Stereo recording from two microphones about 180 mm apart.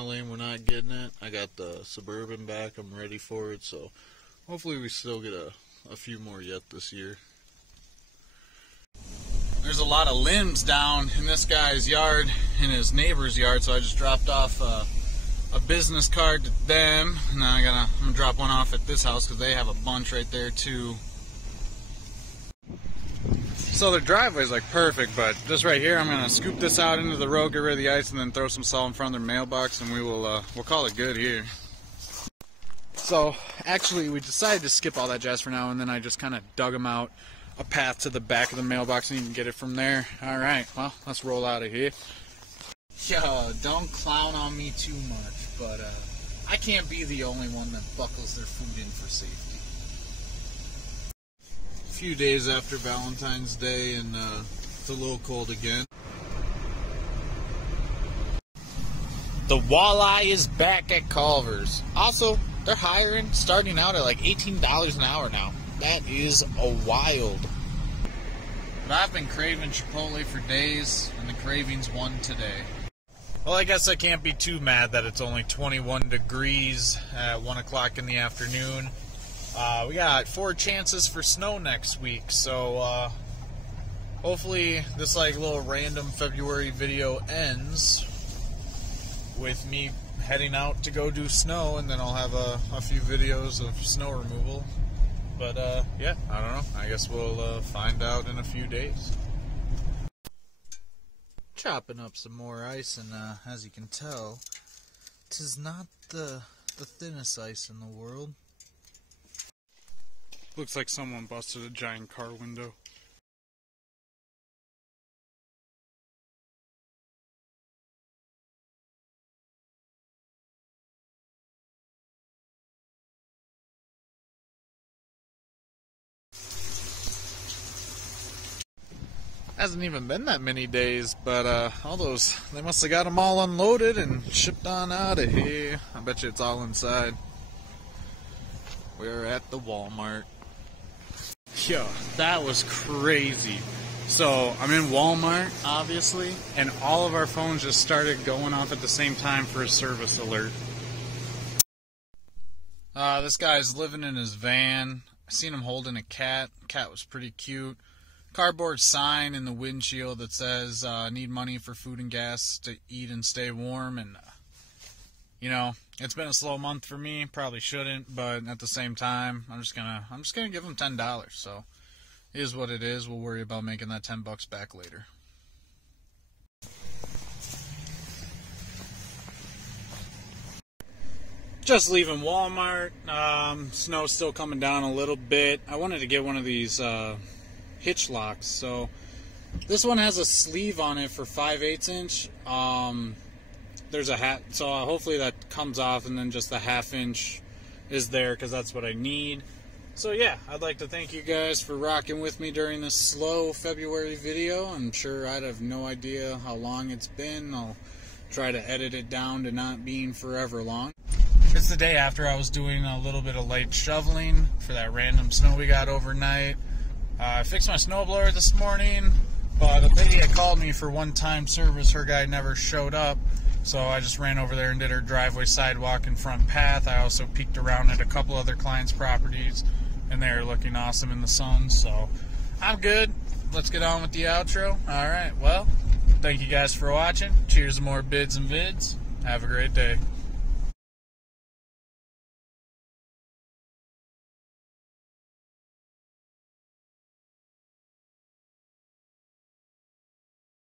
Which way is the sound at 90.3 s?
25° left (ahead or behind).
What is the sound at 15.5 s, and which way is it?
Speech, 5° left (ahead or behind).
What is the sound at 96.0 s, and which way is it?
Speech, 10° left (ahead or behind).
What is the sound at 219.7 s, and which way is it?
A man's voice, 10° left (ahead or behind).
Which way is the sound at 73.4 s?
20° left (ahead or behind).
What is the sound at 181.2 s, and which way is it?
Vehicle, centre (ahead or behind).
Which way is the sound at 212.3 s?
35° left (ahead or behind).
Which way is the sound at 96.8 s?
20° left (ahead or behind).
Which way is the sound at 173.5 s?
5° right (ahead or behind).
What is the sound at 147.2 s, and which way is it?
Speech, centre (ahead or behind).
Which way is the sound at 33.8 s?
5° right (ahead or behind).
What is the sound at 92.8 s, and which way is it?
Speech, 20° left (ahead or behind).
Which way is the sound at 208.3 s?
Centre (ahead or behind).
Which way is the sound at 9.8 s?
10° left (ahead or behind).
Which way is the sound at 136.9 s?
10° right (ahead or behind).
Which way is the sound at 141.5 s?
15° left (ahead or behind).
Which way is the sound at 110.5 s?
Centre (ahead or behind).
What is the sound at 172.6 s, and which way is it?
Speech, 5° right (ahead or behind).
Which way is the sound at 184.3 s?
Centre (ahead or behind).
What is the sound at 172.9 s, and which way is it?
Speech, 25° right (ahead or behind).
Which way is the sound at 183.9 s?
10° left (ahead or behind).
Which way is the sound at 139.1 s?
5° right (ahead or behind).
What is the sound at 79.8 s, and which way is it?
Speech, 25° left (ahead or behind).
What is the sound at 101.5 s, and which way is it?
Speech, 5° right (ahead or behind).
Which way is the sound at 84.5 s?
25° left (ahead or behind).